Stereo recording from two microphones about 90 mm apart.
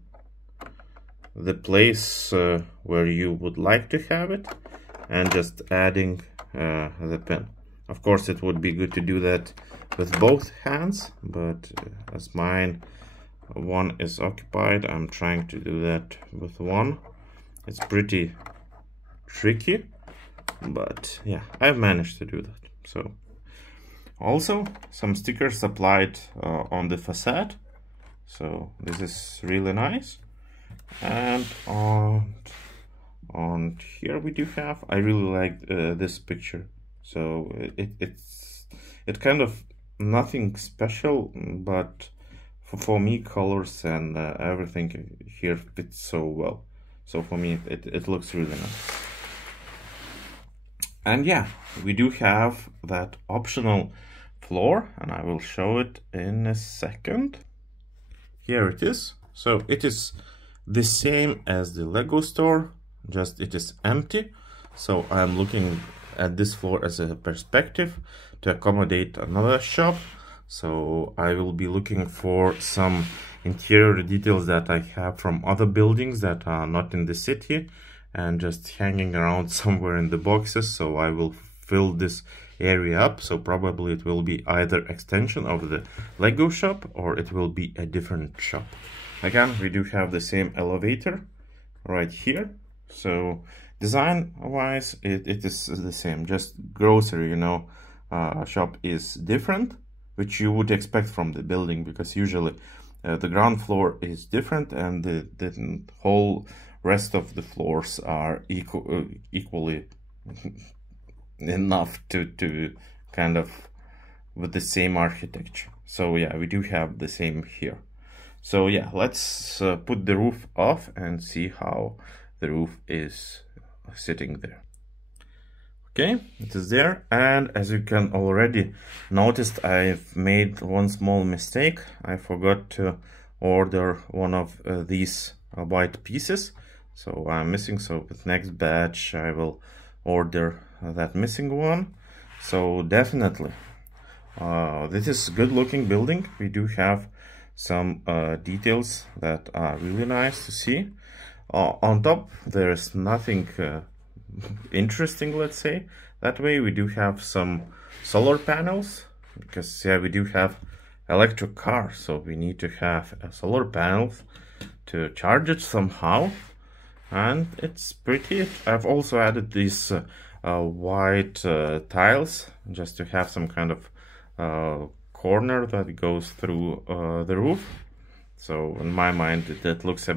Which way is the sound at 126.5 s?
35° right (ahead or behind).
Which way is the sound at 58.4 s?
45° right (ahead or behind).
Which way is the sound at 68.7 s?
55° right (ahead or behind).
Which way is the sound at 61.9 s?
55° right (ahead or behind).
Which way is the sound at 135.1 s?
30° right (ahead or behind).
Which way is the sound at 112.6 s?
35° right (ahead or behind).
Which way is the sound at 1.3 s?
30° right (ahead or behind).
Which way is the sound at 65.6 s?
55° right (ahead or behind).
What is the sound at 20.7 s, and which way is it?
Speech, 30° right (ahead or behind).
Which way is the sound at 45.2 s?
30° right (ahead or behind).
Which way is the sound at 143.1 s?
50° right (ahead or behind).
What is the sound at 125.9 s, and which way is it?
Speech, 20° right (ahead or behind).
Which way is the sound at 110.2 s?
40° right (ahead or behind).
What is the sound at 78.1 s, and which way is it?
Speech, 10° right (ahead or behind).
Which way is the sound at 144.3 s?
35° right (ahead or behind).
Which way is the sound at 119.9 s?
20° left (ahead or behind).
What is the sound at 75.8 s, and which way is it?
Speech, 20° right (ahead or behind).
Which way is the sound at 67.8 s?
70° right (ahead or behind).